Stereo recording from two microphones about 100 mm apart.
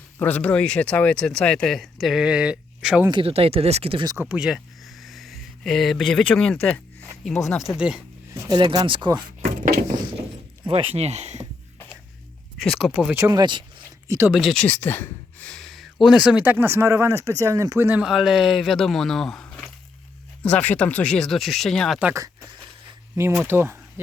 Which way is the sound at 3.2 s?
75° right (ahead or behind).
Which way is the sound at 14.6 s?
15° left (ahead or behind).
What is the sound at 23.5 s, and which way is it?
Speech, 25° right (ahead or behind).